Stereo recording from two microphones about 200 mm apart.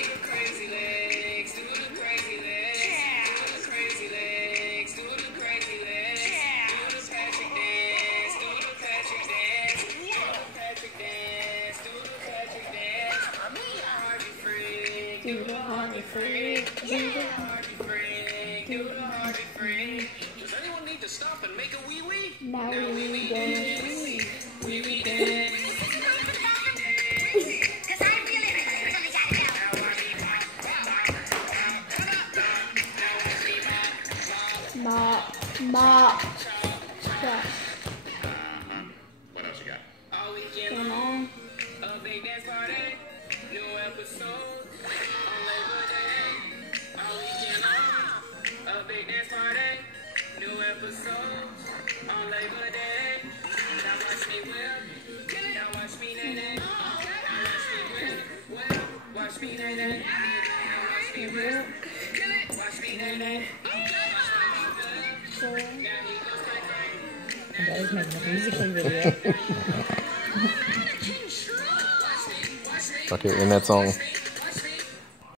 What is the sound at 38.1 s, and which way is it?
Music, 50° left (ahead or behind).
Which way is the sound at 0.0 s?
45° left (ahead or behind).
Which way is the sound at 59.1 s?
50° left (ahead or behind).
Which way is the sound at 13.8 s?
45° left (ahead or behind).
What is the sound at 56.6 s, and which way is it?
Music, 50° left (ahead or behind).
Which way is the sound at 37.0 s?
50° left (ahead or behind).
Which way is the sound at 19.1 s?
45° left (ahead or behind).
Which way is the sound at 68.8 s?
35° left (ahead or behind).